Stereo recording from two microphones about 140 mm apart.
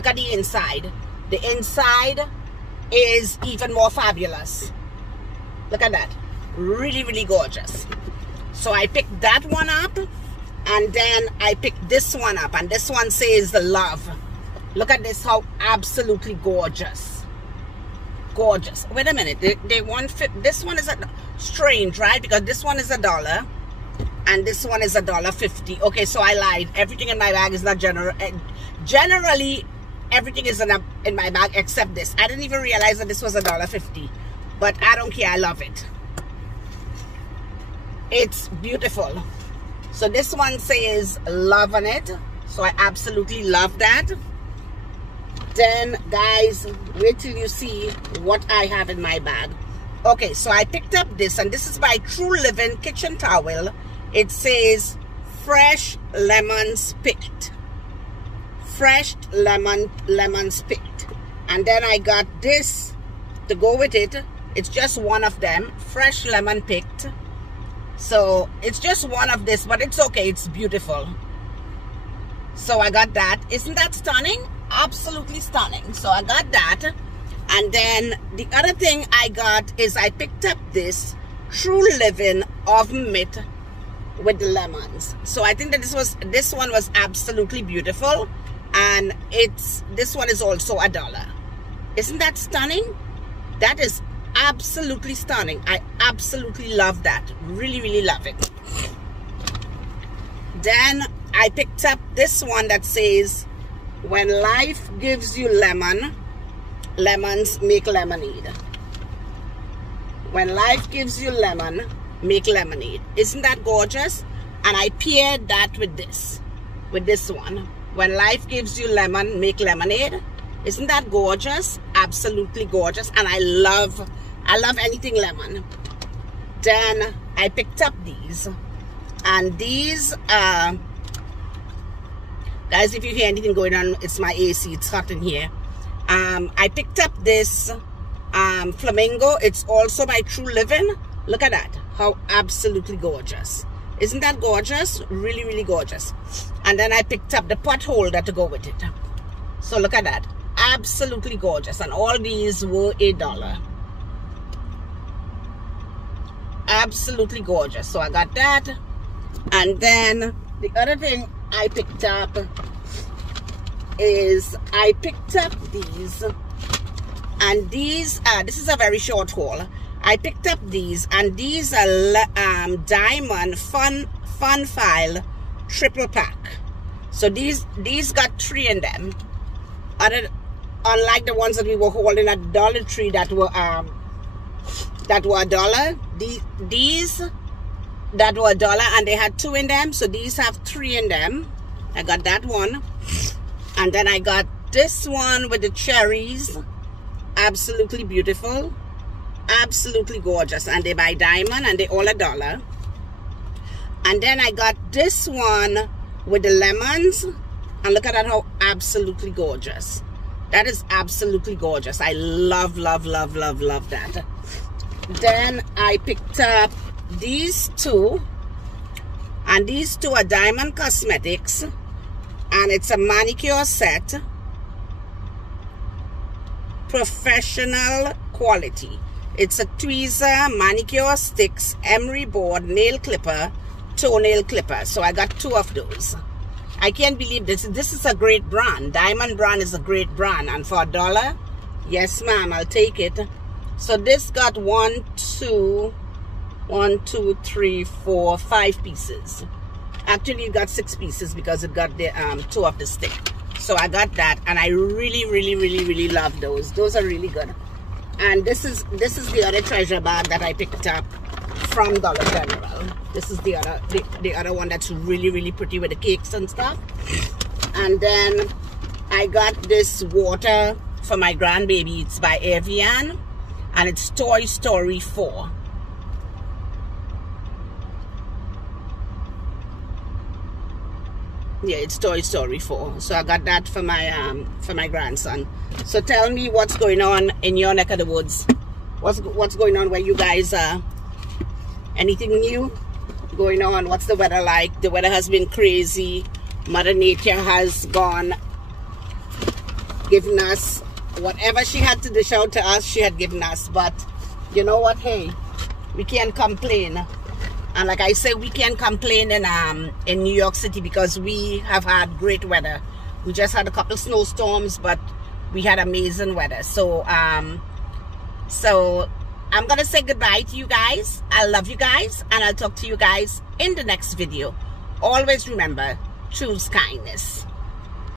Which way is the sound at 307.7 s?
Centre (ahead or behind).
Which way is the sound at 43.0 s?
Centre (ahead or behind).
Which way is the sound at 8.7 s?
5° left (ahead or behind).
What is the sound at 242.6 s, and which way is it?
Speech, 5° right (ahead or behind).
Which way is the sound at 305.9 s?
5° left (ahead or behind).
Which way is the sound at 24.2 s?
Centre (ahead or behind).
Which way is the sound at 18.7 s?
10° left (ahead or behind).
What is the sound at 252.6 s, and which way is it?
Speech, centre (ahead or behind).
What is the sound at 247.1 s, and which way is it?
Speech, 10° left (ahead or behind).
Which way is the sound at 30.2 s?
5° left (ahead or behind).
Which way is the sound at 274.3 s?
15° left (ahead or behind).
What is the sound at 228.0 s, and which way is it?
Speech, 65° right (ahead or behind).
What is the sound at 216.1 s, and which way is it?
Speech, 10° right (ahead or behind).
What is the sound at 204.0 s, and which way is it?
Speech, 5° left (ahead or behind).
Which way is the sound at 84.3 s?
5° right (ahead or behind).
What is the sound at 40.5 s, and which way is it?
Speech, centre (ahead or behind).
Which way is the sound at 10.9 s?
Centre (ahead or behind).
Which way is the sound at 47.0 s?
15° right (ahead or behind).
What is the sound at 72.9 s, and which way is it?
Speech, 5° left (ahead or behind).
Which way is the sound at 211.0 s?
Centre (ahead or behind).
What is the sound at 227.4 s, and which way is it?
Speech, centre (ahead or behind).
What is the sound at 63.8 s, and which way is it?
Speech, centre (ahead or behind).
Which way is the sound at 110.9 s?
20° right (ahead or behind).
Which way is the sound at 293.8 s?
10° right (ahead or behind).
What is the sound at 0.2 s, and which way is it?
Speech, centre (ahead or behind).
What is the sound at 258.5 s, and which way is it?
Speech, 5° right (ahead or behind).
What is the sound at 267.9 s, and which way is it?
Speech, 15° right (ahead or behind).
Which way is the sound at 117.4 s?
5° left (ahead or behind).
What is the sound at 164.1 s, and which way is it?
Vehicle, 10° right (ahead or behind).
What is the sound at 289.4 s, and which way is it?
Speech, 10° right (ahead or behind).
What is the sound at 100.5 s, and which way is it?
Speech, 5° right (ahead or behind).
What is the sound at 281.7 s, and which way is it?
Speech, centre (ahead or behind).